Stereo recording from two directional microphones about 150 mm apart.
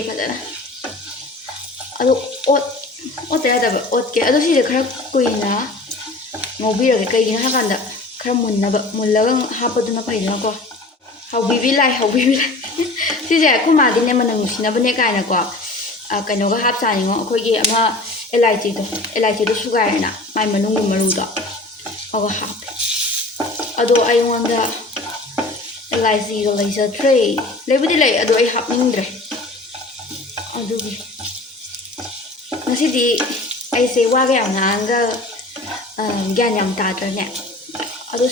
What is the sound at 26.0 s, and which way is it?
Speech, 60° left (ahead or behind).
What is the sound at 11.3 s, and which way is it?
Speech, 65° left (ahead or behind).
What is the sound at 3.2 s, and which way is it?
Speech, 70° left (ahead or behind).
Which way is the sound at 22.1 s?
55° left (ahead or behind).